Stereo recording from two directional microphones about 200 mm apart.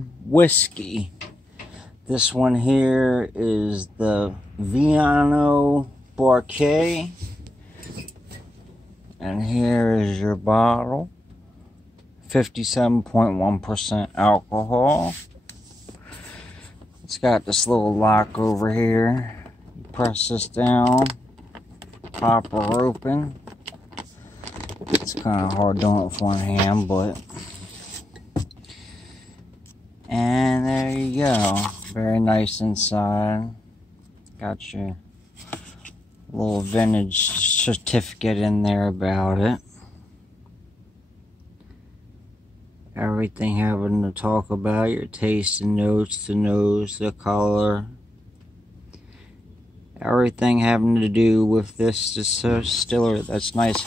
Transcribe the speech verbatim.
whiskey. This one here is the Viano Bouquet. And here is your bottle. fifty-seven point one percent alcohol. It's got this little lock over here. You press this down, pop her open. It's kind of hard doing it with one hand, but... And there you go. Very nice inside. Got your little vintage certificate in there about it. Everything having to talk about your taste and notes, the nose, the color. Everything having to do with this distiller. That's nice.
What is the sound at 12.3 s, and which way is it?
Speech, centre (ahead or behind).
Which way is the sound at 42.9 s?
10° right (ahead or behind).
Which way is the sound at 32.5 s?
35° left (ahead or behind).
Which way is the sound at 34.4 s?
5° left (ahead or behind).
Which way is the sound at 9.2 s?
Centre (ahead or behind).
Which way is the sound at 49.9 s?
5° right (ahead or behind).